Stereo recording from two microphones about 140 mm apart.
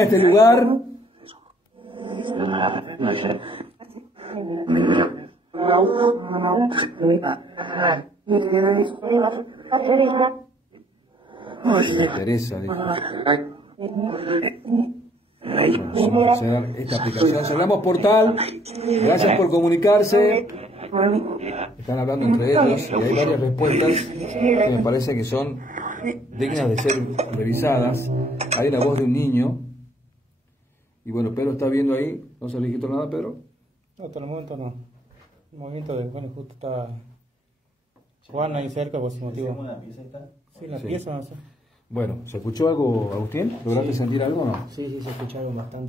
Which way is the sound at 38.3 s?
45° right (ahead or behind).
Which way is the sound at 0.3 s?
25° left (ahead or behind).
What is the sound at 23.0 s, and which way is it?
A man's voice, 55° right (ahead or behind).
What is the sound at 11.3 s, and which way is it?
Speech, 35° right (ahead or behind).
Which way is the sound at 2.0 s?
35° right (ahead or behind).